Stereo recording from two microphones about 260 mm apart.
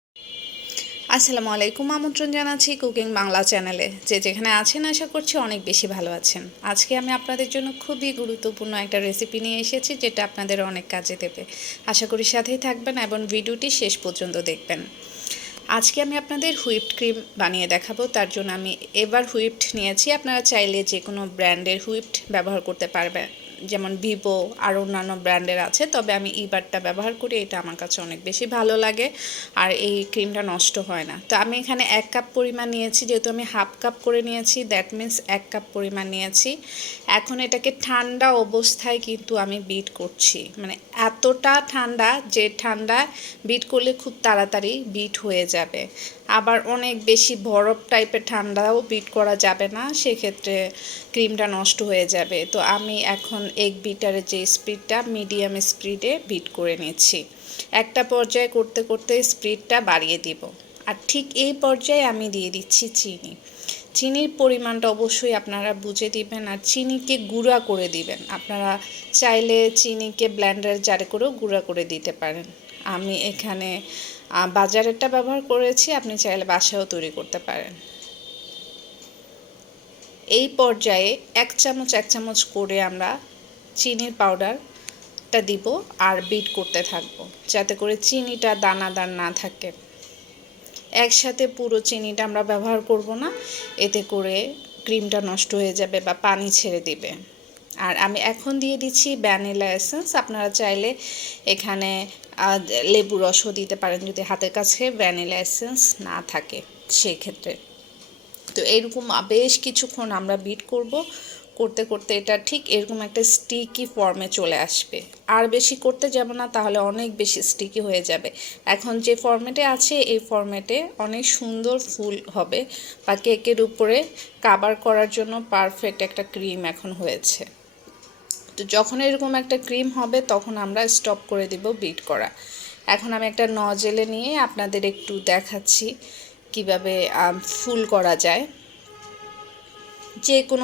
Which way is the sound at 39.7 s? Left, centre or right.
Centre.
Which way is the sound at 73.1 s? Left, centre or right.
Centre.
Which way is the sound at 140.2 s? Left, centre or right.
Centre.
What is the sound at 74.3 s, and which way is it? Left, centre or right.
Speech, centre.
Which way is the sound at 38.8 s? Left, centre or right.
Right.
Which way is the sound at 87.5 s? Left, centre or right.
Centre.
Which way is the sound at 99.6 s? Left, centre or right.
Right.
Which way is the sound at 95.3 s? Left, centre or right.
Centre.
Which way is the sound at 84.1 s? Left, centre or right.
Centre.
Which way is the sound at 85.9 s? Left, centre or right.
Centre.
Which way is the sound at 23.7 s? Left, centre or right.
Centre.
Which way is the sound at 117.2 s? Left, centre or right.
Centre.